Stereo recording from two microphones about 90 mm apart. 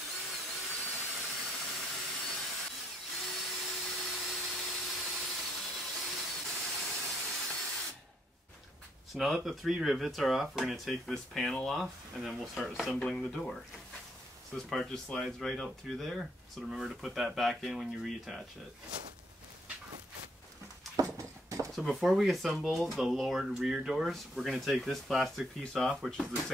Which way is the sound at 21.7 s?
Centre (ahead or behind).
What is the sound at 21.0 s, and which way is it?
Horse, 35° right (ahead or behind).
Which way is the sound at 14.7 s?
5° left (ahead or behind).